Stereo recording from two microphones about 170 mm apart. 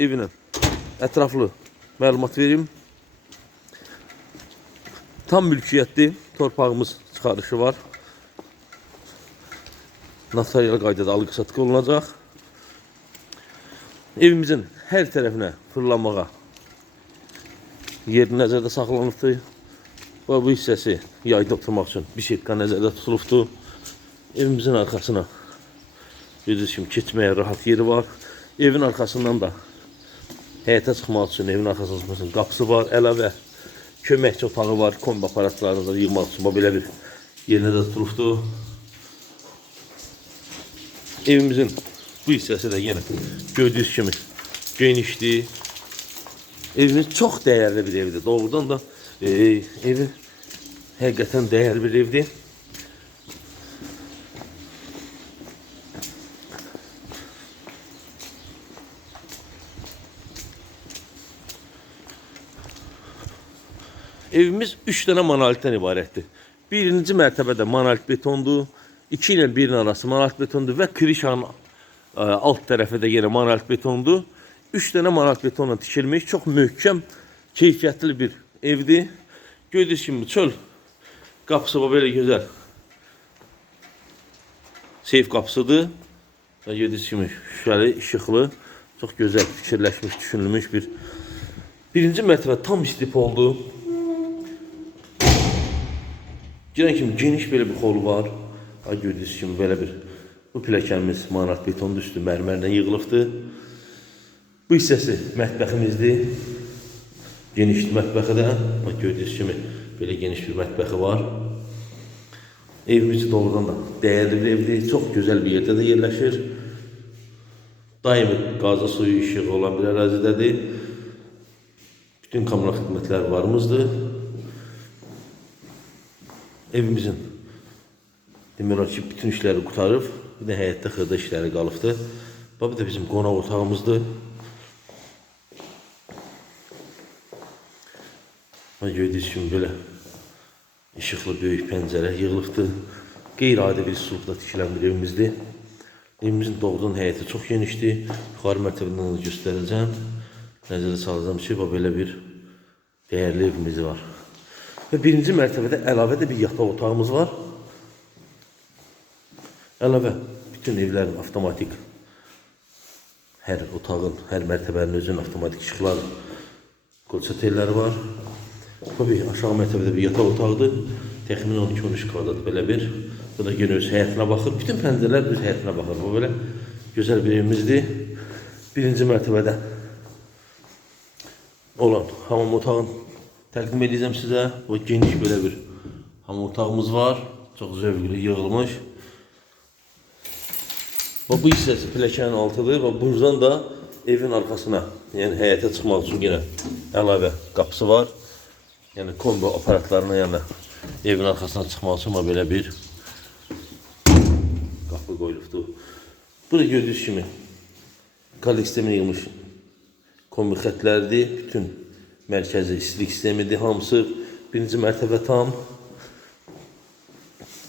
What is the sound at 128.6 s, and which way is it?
A man's voice, 15° left (ahead or behind).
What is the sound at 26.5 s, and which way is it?
Speech, 5° left (ahead or behind).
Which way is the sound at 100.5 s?
15° left (ahead or behind).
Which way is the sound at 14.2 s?
10° left (ahead or behind).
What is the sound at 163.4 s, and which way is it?
A man's voice, 15° left (ahead or behind).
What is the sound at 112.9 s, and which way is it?
A man's voice, 5° left (ahead or behind).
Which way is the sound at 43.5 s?
10° left (ahead or behind).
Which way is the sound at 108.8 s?
5° left (ahead or behind).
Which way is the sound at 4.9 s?
20° left (ahead or behind).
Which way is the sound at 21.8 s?
10° left (ahead or behind).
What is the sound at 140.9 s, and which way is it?
A man's voice, 5° left (ahead or behind).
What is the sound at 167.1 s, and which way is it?
A man's voice, 10° left (ahead or behind).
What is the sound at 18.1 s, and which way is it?
Speech, 20° left (ahead or behind).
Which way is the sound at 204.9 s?
20° left (ahead or behind).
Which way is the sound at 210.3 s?
15° left (ahead or behind).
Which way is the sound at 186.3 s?
5° right (ahead or behind).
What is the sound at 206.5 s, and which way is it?
Speech, 15° left (ahead or behind).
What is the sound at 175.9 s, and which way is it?
Speech, 5° left (ahead or behind).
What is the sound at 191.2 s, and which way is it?
Speech, 25° left (ahead or behind).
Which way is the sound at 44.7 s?
Centre (ahead or behind).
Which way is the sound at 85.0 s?
5° left (ahead or behind).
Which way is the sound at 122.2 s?
5° left (ahead or behind).